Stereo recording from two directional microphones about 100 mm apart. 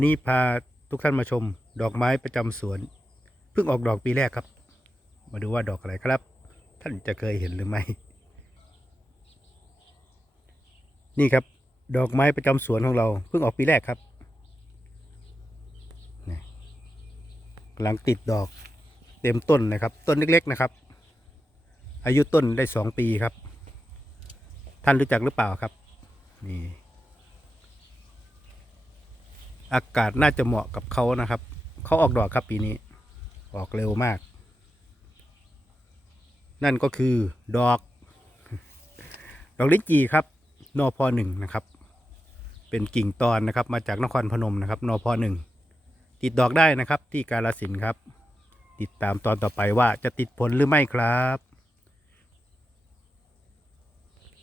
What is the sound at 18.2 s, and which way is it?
Speech, 30° left (ahead or behind).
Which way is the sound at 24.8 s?
10° left (ahead or behind).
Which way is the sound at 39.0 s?
10° left (ahead or behind).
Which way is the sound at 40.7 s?
15° left (ahead or behind).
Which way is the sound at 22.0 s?
25° left (ahead or behind).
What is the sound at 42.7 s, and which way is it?
Speech, 5° left (ahead or behind).